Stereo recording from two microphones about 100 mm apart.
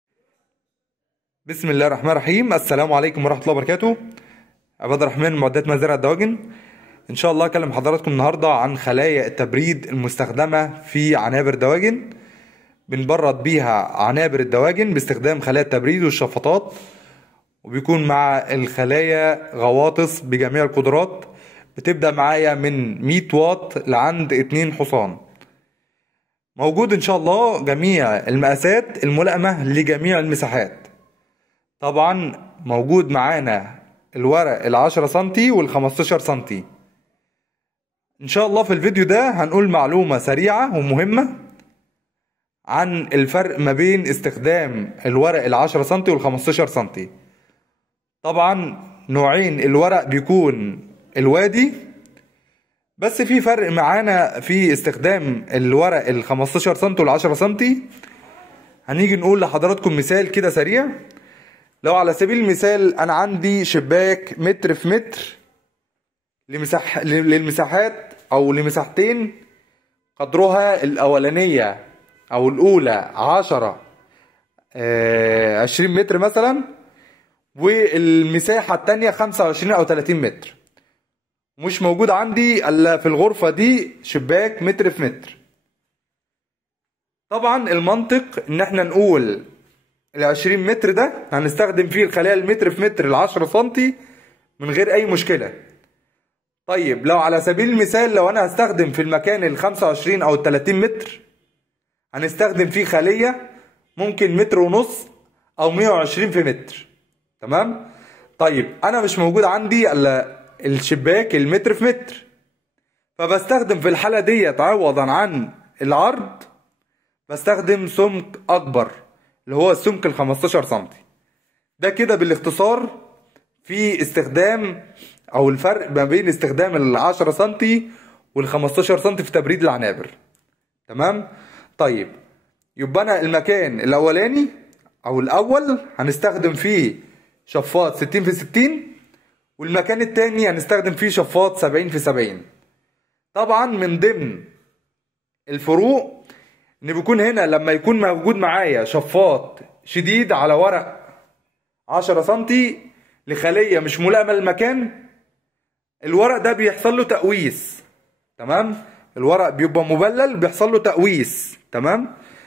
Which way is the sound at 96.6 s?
25° left (ahead or behind).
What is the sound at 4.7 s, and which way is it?
A man's voice, 35° left (ahead or behind).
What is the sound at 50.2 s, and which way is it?
A man's voice, 25° left (ahead or behind).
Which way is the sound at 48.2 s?
40° left (ahead or behind).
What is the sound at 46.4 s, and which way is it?
A man's voice, 35° left (ahead or behind).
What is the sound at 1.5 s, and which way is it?
A man's voice, 25° left (ahead or behind).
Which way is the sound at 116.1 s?
30° left (ahead or behind).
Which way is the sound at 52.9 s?
45° left (ahead or behind).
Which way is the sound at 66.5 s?
40° left (ahead or behind).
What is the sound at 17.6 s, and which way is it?
A man's voice, 35° left (ahead or behind).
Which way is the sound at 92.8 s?
20° left (ahead or behind).